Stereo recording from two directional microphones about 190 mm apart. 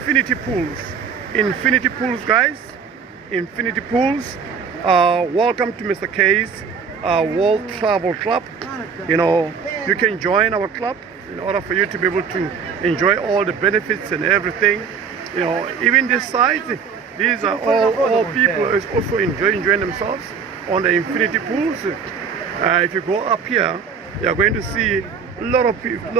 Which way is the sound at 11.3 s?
30° right (ahead or behind).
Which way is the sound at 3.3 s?
5° left (ahead or behind).